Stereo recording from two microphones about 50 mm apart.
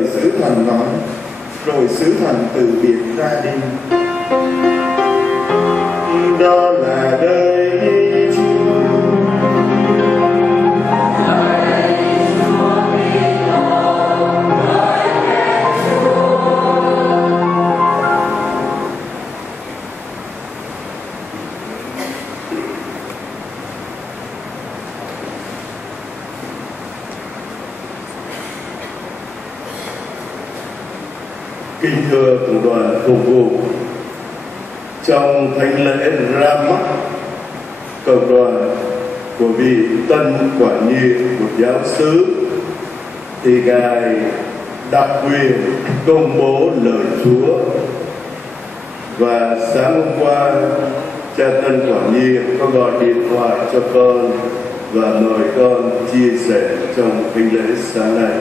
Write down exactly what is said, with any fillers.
Sứ thần nói, rồi sứ thần từ biệt ra đi. Đó là đời Chúa. Lời Chúa Kitô, lời khen Chúa. Kính thưa cộng đoàn phục vụ, trong thánh lễ ra mắt cộng đoàn của vị tân quản nhiệm một giáo xứ thì ngài đặc quyền công bố lời Chúa. Và sáng hôm qua cha tân quản nhiệm có gọi điện thoại cho con và mời con chia sẻ trong thánh lễ sáng nay.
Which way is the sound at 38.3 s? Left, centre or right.
Centre.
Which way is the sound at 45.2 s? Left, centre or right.
Centre.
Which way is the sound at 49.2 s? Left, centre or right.
Centre.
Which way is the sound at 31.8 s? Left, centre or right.
Centre.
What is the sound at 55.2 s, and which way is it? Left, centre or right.
A man's voice, centre.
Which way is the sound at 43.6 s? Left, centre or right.
Centre.